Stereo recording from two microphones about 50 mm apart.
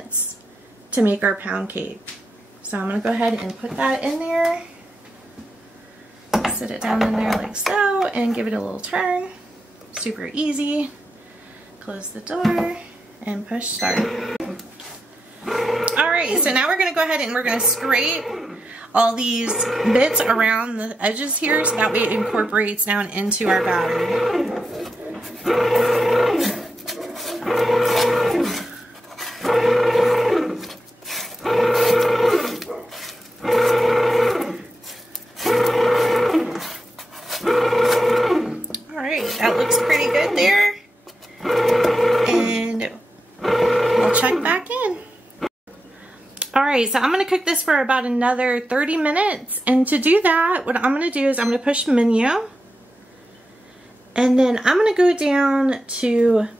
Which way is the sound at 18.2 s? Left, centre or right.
Centre.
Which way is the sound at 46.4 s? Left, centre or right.
Centre.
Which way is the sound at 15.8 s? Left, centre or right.
Right.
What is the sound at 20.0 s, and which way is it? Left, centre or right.
A woman's voice, centre.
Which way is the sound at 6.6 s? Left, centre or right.
Centre.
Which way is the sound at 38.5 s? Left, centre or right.
Centre.